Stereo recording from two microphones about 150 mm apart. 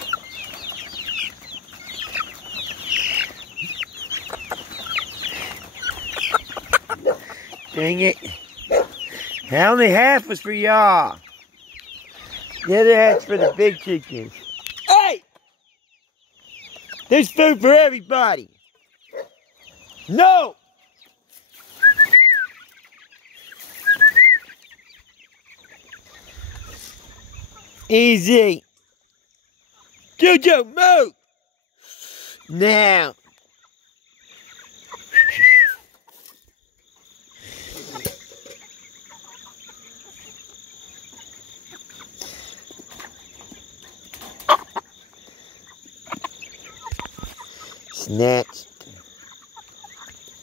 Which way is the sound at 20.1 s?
35° left (ahead or behind).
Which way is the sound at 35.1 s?
70° left (ahead or behind).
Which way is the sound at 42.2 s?
40° left (ahead or behind).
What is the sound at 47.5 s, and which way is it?
Cricket, 30° left (ahead or behind).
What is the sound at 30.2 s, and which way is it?
A man's voice, 60° left (ahead or behind).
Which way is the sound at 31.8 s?
40° left (ahead or behind).